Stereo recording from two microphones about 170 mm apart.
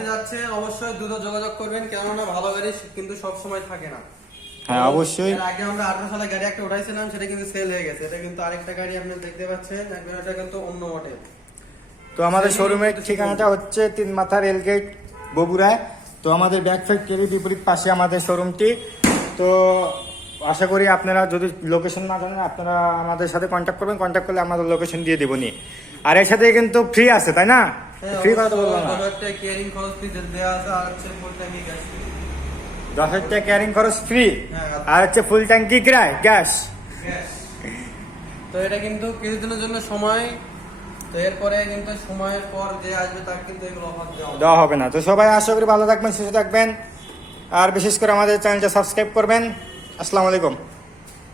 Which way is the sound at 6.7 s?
60° left (ahead or behind).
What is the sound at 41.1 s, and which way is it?
Speech, 40° left (ahead or behind).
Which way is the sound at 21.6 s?
25° left (ahead or behind).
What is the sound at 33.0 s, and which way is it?
A man's voice, 5° left (ahead or behind).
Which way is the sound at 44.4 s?
10° right (ahead or behind).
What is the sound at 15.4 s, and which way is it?
Speech, 20° left (ahead or behind).